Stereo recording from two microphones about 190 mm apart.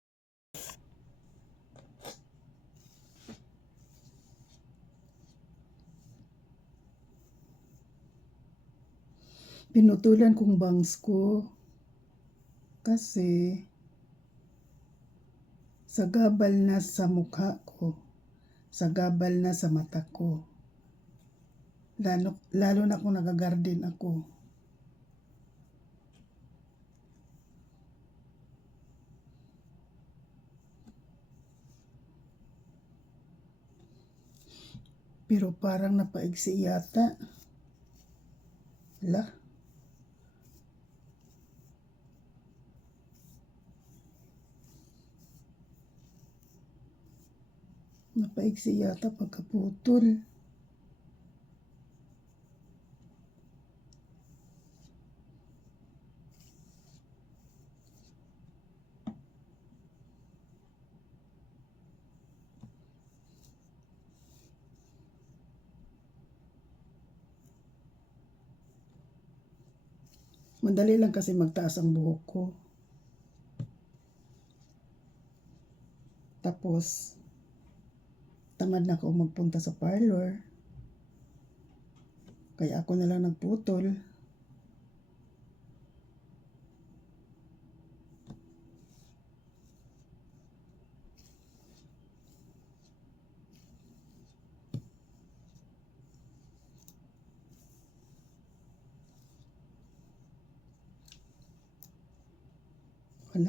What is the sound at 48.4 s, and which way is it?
Speech, 5° left (ahead or behind).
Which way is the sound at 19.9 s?
10° left (ahead or behind).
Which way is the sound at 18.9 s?
30° left (ahead or behind).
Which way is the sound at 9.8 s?
30° left (ahead or behind).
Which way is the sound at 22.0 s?
10° left (ahead or behind).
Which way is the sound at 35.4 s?
10° left (ahead or behind).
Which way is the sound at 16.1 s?
35° left (ahead or behind).